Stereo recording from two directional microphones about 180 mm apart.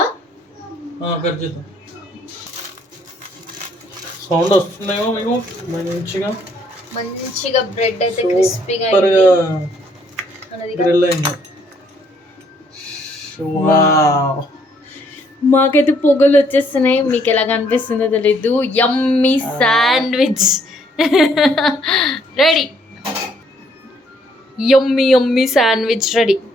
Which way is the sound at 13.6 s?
15° left (ahead or behind).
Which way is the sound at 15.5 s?
10° left (ahead or behind).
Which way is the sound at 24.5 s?
Centre (ahead or behind).